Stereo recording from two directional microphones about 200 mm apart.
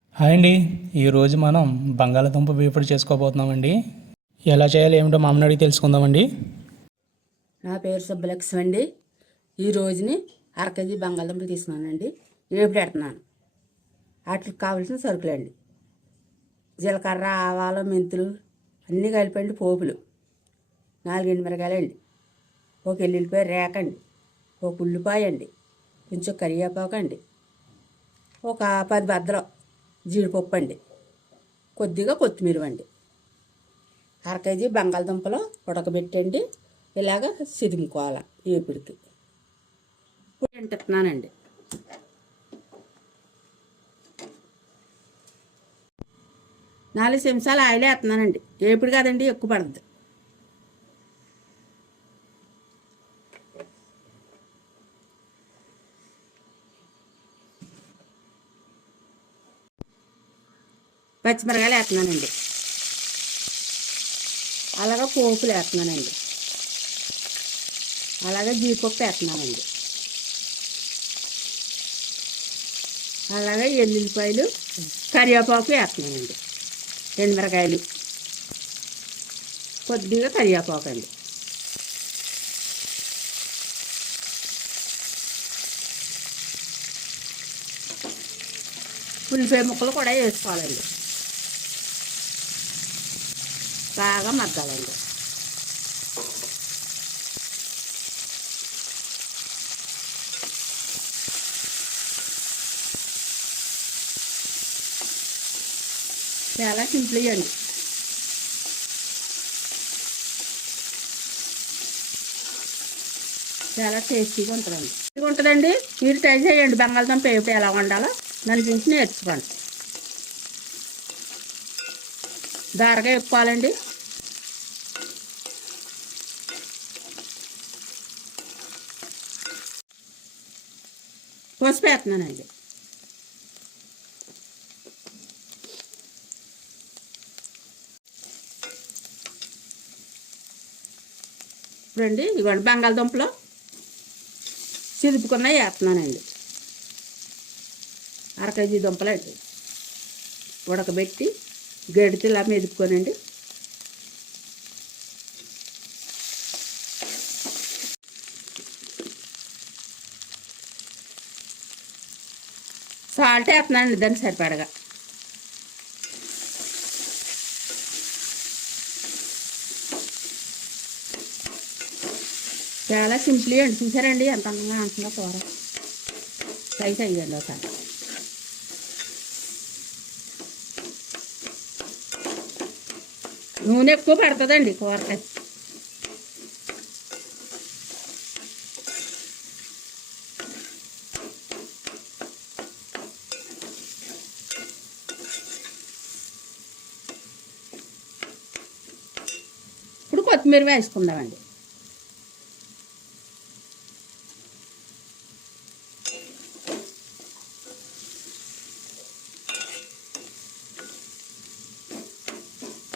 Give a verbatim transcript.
Hi అండి, ఈరోజు మనం బంగాళాదుంప వేపుడు చేసుకోబోతున్నామండి. ఎలా చేయాలి ఏమిటో మా అమ్మని అడిగి తెలుసుకుందామండి. నా పేరు సుబ్బలక్ష్మి అండి. ఈ రోజుని అర కేజీ బంగాళాదుంపలు తీసుకున్నానండి. వేపుడు పెడుతున్నాను. వాటికి కావాల్సిన సరుకులు అండి: జీలకర్ర, ఆవాలు, మెంతులు అన్నీ కలిపండి. పోపులు నాలుగు ఎండుమిరకాయలు అండి, ఒక ఎల్లుల్లిపాయ రేకండి, ఒక ఉల్లిపాయ అండి, కొంచెం కరివేపాకు అండి, ఒక పది బద్దలు జీడిపప్పు అండి, కొద్దిగా కొత్తిమీర అండి. అర కేజీ బంగాళదుంపలు ఉడకబెట్టండి. ఇలాగ సిదుముకోవాలి వేపుడికి. ఇప్పుడు ఎంటుతున్నానండి. నాలుగు చెంచాలు ఆయిల్ వేస్తున్నానండి. వేపుడు కాదండి, ఎక్కువ పడుతుంది. పచ్చిమిరకాయలు వేస్తున్నానండి. అలాగే పోపులు వేస్తున్నానండి. అలాగే జీడిపప్పు వేస్తున్నానండి. అలాగే ఎల్లుల్లిపాయలు, కరివేపాకు వేస్తున్నానండి. ఎండుమిరకాయలు, కొద్దిగా కరివేపాకు అండి. ఉల్లిపాయ ముక్కలు కూడా వేసుకోవాలండి. బాగా మగ్గాలండి. చాలా సింపుల్ అండి. చాలా టేస్టీగా ఉంటుందండి. ఇది ఉంటుందండి. మీరు ట్రై చేయండి. బంగాళదుంప వేపుడు ఎలా వండాలో నన్ను చూసి నేర్చుకోండి. దారగా వేపుకోవాలండి. పసుపు వేస్తున్నానండి. ఇప్పుడండి ఇవ్వండి బంగాళదుంపలో చిదుపుకున్న వేస్తున్నానండి. అర కేజీ దుంపలండి ఉడకబెట్టి గడితే ఇలా మెదుపుకోనండి. సాల్ట్ వేస్తున్నానండి దాన్ని సరిపడగా. చాలా సింపుల్ అండి. చూసారండి ఎంత అందంగా అంటున్నా కూర. ట్రై చేయండి ఒకసారి. నూనె ఎక్కువ పడుతుందండి కూరకాయ. ఇప్పుడు కొత్తిమీర వేసుకుందామండి.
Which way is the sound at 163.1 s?
60° right (ahead or behind).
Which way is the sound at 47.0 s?
60° right (ahead or behind).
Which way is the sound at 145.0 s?
60° right (ahead or behind).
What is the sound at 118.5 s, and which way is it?
Frying, 55° right (ahead or behind).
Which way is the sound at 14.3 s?
10° right (ahead or behind).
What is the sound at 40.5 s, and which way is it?
Speech, 60° right (ahead or behind).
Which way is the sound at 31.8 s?
20° right (ahead or behind).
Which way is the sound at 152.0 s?
60° right (ahead or behind).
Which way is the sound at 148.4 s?
60° right (ahead or behind).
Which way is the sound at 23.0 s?
10° right (ahead or behind).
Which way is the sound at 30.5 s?
10° right (ahead or behind).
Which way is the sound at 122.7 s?
55° right (ahead or behind).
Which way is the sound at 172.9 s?
55° right (ahead or behind).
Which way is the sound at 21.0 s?
10° right (ahead or behind).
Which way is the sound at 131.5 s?
60° right (ahead or behind).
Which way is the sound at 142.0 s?
60° right (ahead or behind).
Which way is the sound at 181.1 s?
10° left (ahead or behind).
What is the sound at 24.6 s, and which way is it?
A woman's voice, 10° right (ahead or behind).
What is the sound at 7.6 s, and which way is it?
Speech, 10° right (ahead or behind).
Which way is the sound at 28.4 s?
5° right (ahead or behind).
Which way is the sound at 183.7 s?
50° right (ahead or behind).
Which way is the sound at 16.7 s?
10° right (ahead or behind).